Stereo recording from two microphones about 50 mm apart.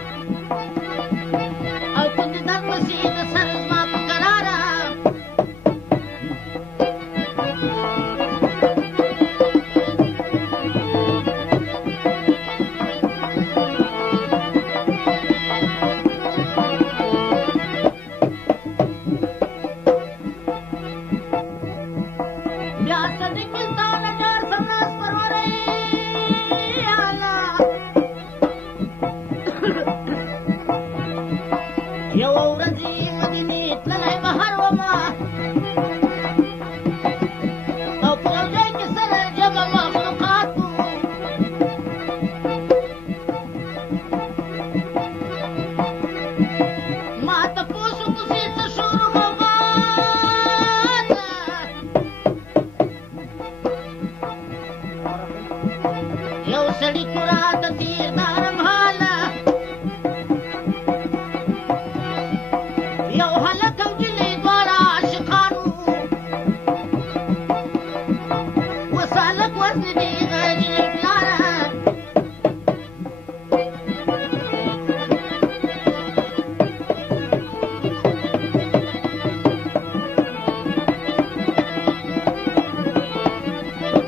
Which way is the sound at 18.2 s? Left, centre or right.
Left.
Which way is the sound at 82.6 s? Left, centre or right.
Left.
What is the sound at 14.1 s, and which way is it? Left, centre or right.
Music, left.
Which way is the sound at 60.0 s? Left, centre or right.
Left.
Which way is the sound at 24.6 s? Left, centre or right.
Left.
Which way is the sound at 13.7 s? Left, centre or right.
Left.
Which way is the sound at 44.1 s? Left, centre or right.
Left.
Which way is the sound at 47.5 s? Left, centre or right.
Left.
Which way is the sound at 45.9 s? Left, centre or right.
Left.